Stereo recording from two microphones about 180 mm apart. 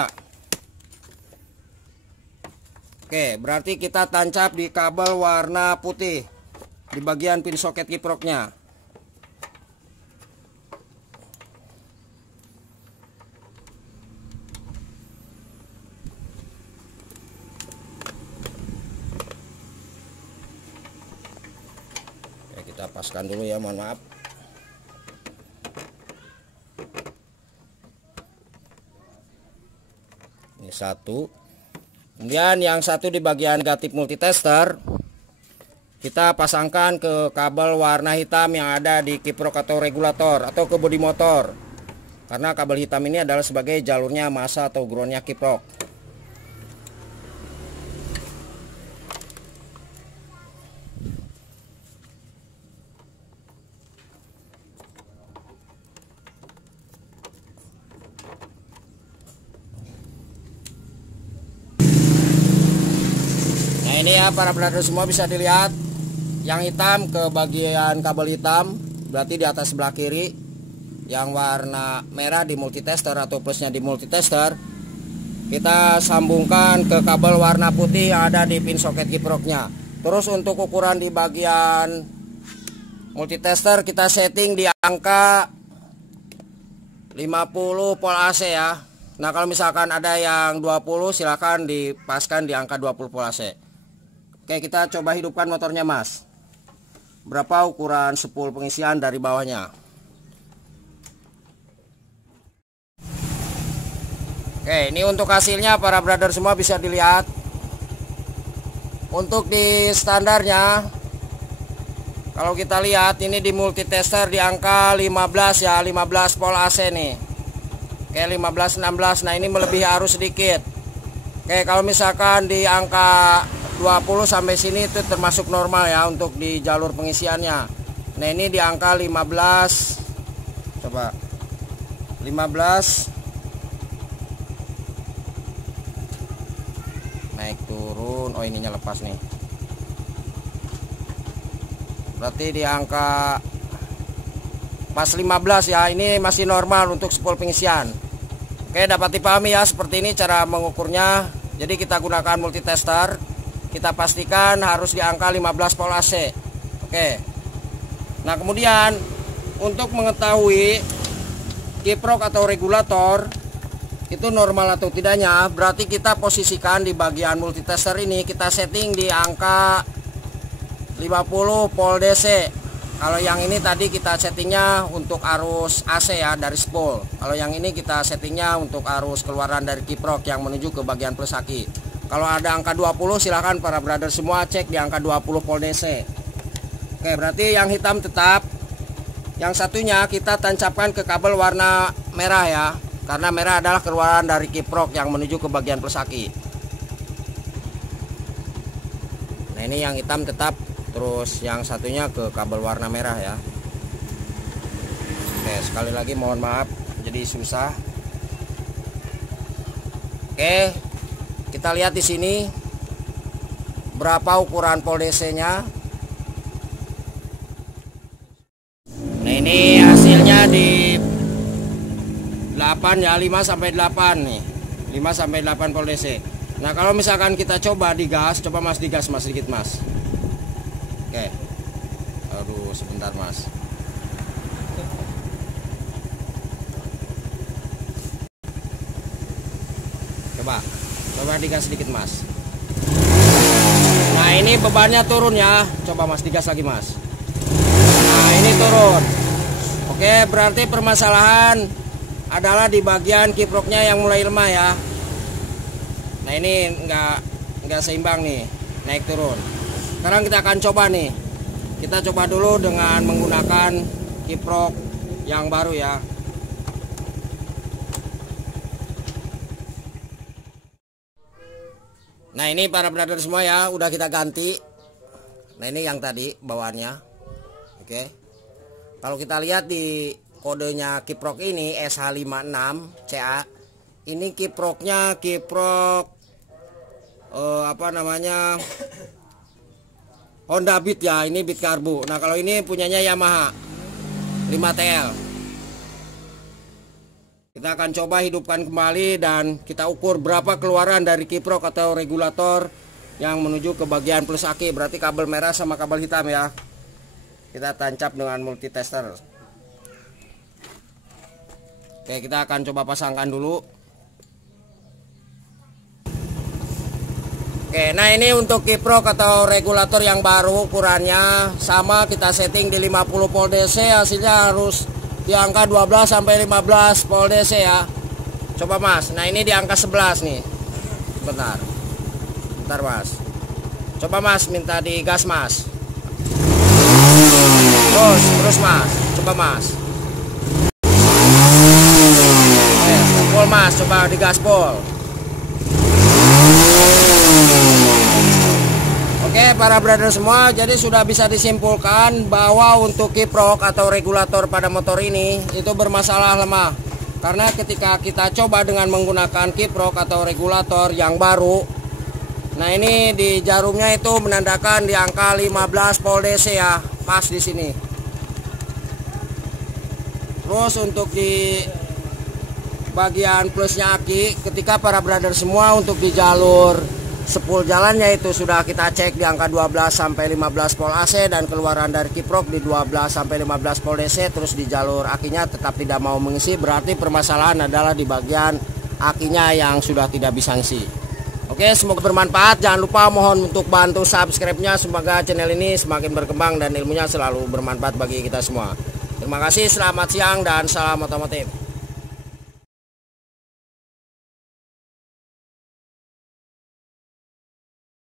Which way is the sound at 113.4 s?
5° left (ahead or behind).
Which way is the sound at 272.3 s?
35° right (ahead or behind).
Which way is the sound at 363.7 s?
10° right (ahead or behind).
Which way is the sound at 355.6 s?
30° right (ahead or behind).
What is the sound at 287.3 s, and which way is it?
Speech, 45° right (ahead or behind).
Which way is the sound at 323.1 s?
30° right (ahead or behind).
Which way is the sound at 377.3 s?
15° right (ahead or behind).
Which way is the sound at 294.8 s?
40° right (ahead or behind).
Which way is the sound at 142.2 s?
10° left (ahead or behind).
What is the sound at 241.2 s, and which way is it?
Speech, 40° right (ahead or behind).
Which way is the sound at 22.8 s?
30° right (ahead or behind).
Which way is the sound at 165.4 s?
5° right (ahead or behind).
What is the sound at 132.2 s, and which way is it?
Speech, 10° left (ahead or behind).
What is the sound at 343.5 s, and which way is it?
Speech, 5° right (ahead or behind).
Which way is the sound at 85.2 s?
15° right (ahead or behind).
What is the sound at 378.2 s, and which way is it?
Speech, 5° right (ahead or behind).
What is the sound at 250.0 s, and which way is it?
Speech, 35° right (ahead or behind).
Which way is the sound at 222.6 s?
40° right (ahead or behind).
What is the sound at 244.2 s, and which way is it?
Speech, 40° right (ahead or behind).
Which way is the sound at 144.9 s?
10° left (ahead or behind).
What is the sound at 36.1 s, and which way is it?
Speech, 45° right (ahead or behind).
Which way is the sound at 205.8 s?
20° right (ahead or behind).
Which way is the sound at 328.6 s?
5° right (ahead or behind).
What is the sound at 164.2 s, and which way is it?
Speech, 35° right (ahead or behind).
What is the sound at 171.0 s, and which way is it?
Speech, 10° left (ahead or behind).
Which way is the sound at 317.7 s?
10° right (ahead or behind).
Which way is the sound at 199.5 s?
10° left (ahead or behind).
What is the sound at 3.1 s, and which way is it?
Speech, 45° right (ahead or behind).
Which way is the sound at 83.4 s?
25° right (ahead or behind).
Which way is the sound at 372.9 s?
30° right (ahead or behind).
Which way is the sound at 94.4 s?
25° right (ahead or behind).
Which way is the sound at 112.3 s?
5° left (ahead or behind).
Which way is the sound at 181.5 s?
5° left (ahead or behind).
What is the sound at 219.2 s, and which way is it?
Music, 45° right (ahead or behind).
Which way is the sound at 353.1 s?
15° right (ahead or behind).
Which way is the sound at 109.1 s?
20° left (ahead or behind).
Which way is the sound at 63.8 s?
20° right (ahead or behind).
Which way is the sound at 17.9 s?
20° right (ahead or behind).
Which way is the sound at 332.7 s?
10° right (ahead or behind).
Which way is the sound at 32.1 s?
30° right (ahead or behind).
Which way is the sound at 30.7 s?
45° right (ahead or behind).